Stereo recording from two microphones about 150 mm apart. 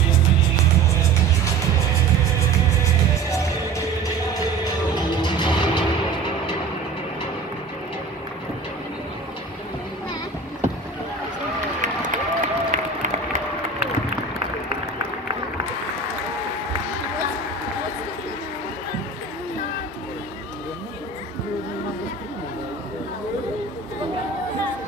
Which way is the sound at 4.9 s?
30° left (ahead or behind).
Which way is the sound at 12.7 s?
60° right (ahead or behind).